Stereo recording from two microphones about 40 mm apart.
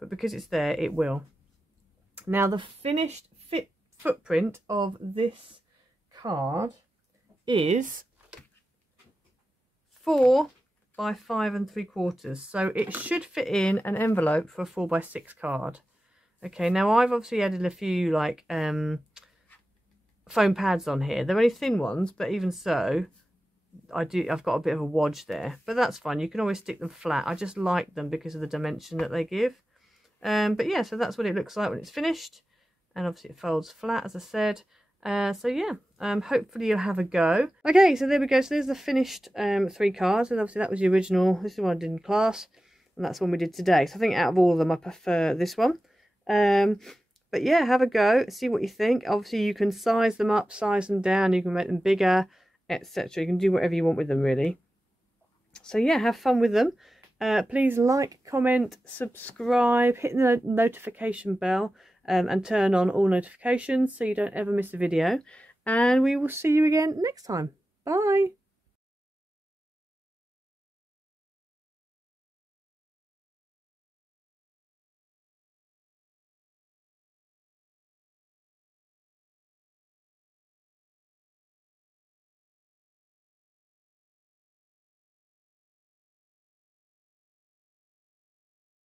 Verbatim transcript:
but because it's there, it will. Now the finished fit footprint of this card is four by five and three quarters, so it should fit in an envelope for a four by six card. Okay, now I've obviously added a few like um foam pads on here. They're only thin ones, but even so, I do I've got a bit of a wodge there, but that's fine. You can always stick them flat. I just like them because of the dimension that they give. Um but yeah, so that's what it looks like when it's finished, and obviously it folds flat, as I said. Uh, so yeah, um, hopefully you'll have a go. Okay, so there we go. So there's the finished um, three cards, and obviously that was the original. This is the one I did in class, and that's the one we did today. So I think out of all of them, I prefer this one. Um, but yeah, have a go, see what you think. Obviously you can size them up, size them down, you can make them bigger, et cetera. You can do whatever you want with them, really. So yeah, have fun with them. Uh, please like, comment, subscribe, hit the notification bell. Um, and turn on all notifications so you don't ever miss a video, and we will see you again next time. Bye.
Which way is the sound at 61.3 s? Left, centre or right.
Right.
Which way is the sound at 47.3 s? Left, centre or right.
Centre.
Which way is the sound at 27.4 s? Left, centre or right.
Right.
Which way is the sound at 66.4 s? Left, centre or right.
Right.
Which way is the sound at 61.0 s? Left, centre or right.
Right.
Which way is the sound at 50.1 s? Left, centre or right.
Centre.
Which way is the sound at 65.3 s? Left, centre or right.
Left.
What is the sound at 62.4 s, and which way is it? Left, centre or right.
Speech, centre.